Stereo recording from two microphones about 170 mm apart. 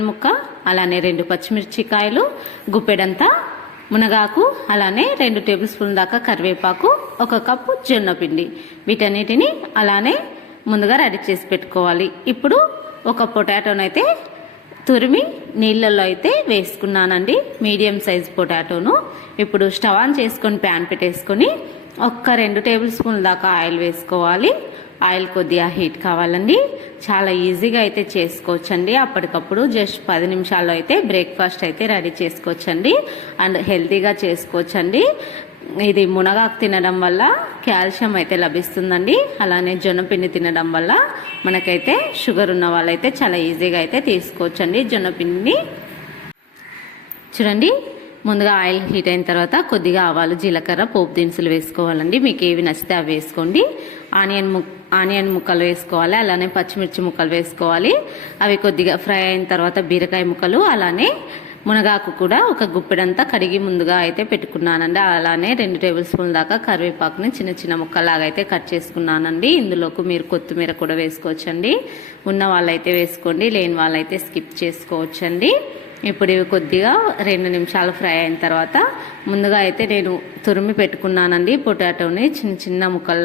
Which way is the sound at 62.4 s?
50° left (ahead or behind).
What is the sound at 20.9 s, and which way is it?
A woman's voice, 40° left (ahead or behind).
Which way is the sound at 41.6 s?
40° left (ahead or behind).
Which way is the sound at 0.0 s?
40° left (ahead or behind).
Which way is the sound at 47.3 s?
50° left (ahead or behind).